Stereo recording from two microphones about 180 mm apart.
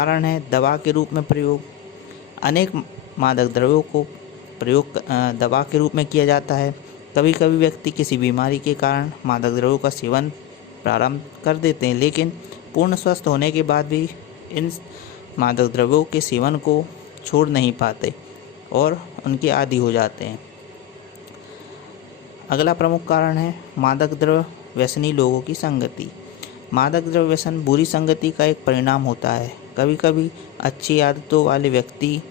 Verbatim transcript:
कारण है दवा के रूप में प्रयोग। अनेक मादक द्रव्यों को प्रयोग दवा के रूप में किया जाता है। कभी कभी व्यक्ति किसी बीमारी के कारण मादक द्रव्यों का सेवन प्रारंभ कर देते हैं, लेकिन पूर्ण स्वस्थ होने के बाद भी इन मादक द्रव्यों के सेवन को छोड़ नहीं पाते और उनके आदी हो जाते हैं। अगला प्रमुख कारण है मादक द्रव्य व्यसनी लोगों की संगति। मादक द्रव्य व्यसन बुरी संगति का एक परिणाम होता है। कभी कभी अच्छी आदतों वाले व्यक्ति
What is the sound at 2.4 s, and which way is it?
A man's voice, 60° left (ahead or behind).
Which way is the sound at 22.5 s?
55° left (ahead or behind).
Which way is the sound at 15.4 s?
55° left (ahead or behind).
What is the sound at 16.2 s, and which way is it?
A man's voice, 60° left (ahead or behind).